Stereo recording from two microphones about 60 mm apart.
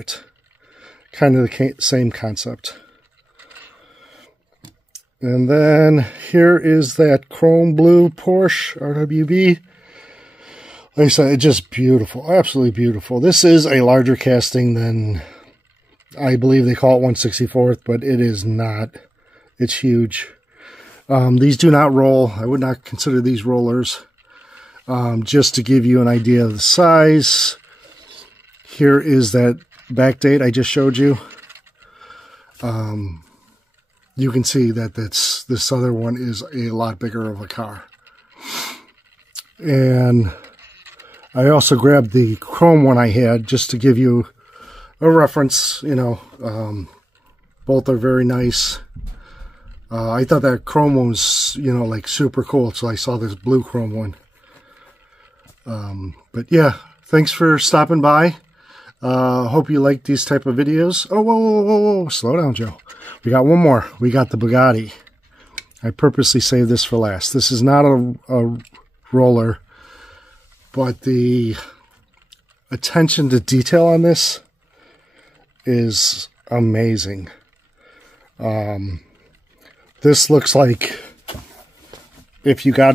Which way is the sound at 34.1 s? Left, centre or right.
Centre.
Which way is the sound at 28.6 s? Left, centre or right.
Centre.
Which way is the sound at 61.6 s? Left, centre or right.
Centre.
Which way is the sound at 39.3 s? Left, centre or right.
Right.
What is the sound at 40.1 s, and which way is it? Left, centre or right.
Mechanisms, right.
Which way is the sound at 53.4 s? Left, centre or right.
Right.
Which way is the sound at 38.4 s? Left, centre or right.
Centre.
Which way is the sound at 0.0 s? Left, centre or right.
Centre.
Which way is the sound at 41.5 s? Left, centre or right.
Right.